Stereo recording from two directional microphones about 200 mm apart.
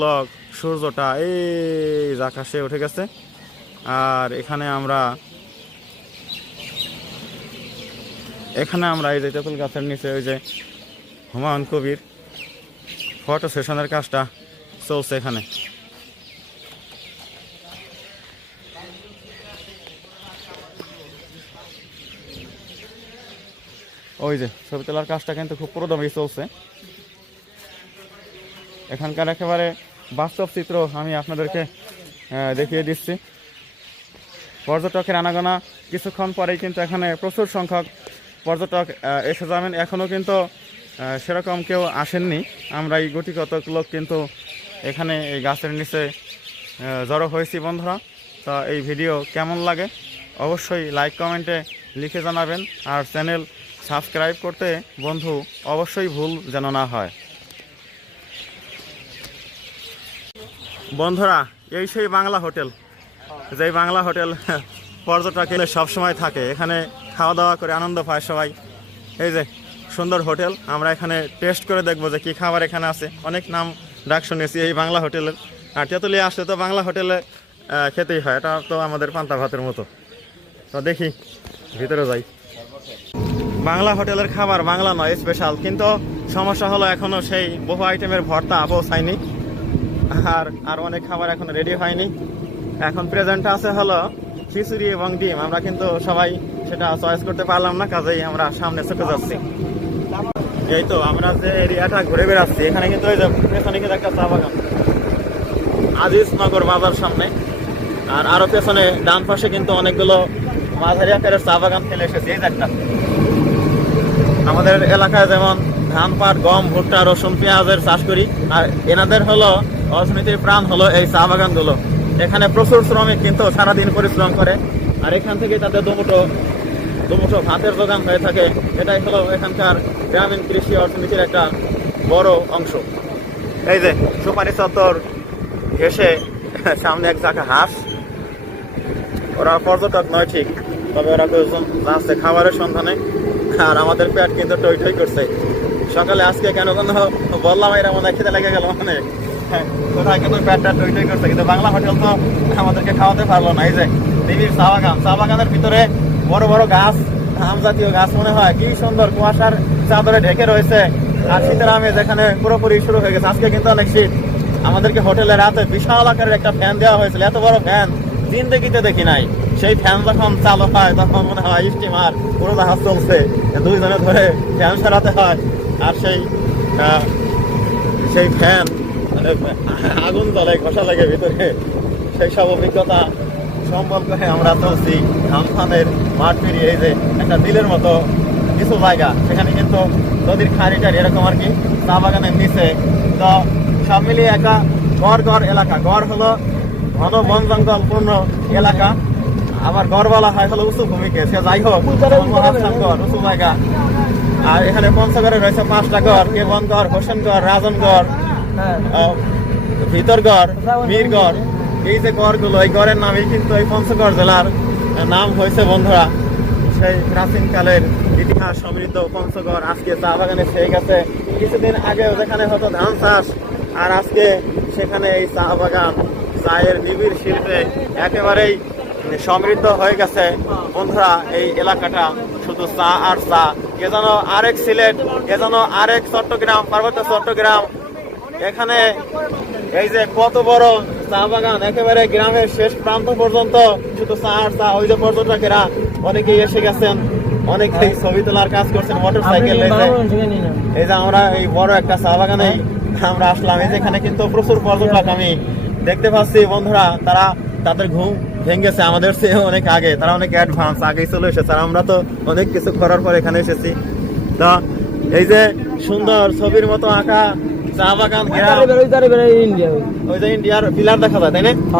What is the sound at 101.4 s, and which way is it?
Speech, 10° right (ahead or behind).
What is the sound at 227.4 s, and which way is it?
Speech, 5° right (ahead or behind).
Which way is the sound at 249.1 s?
10° right (ahead or behind).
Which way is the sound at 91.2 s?
15° right (ahead or behind).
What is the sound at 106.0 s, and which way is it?
Speech, 25° right (ahead or behind).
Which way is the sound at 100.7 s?
20° right (ahead or behind).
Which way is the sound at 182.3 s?
25° right (ahead or behind).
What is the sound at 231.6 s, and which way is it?
Speech, 10° right (ahead or behind).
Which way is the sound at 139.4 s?
15° right (ahead or behind).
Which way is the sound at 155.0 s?
Centre (ahead or behind).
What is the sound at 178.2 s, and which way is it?
Speech, 20° right (ahead or behind).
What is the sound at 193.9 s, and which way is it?
Speech, 10° right (ahead or behind).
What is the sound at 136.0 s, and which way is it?
Speech, 5° right (ahead or behind).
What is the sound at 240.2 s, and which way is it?
Speech, 5° right (ahead or behind).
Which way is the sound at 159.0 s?
10° right (ahead or behind).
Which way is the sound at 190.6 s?
10° right (ahead or behind).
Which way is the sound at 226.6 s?
15° right (ahead or behind).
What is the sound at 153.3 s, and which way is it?
Speech, centre (ahead or behind).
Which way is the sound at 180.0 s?
30° right (ahead or behind).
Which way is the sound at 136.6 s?
15° right (ahead or behind).